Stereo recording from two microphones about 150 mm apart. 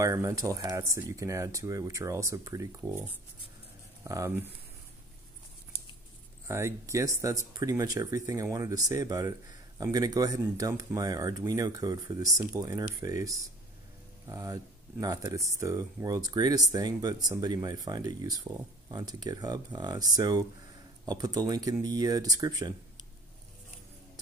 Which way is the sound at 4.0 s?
20° right (ahead or behind).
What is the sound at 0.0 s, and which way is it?
Speech, 20° right (ahead or behind).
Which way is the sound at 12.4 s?
20° right (ahead or behind).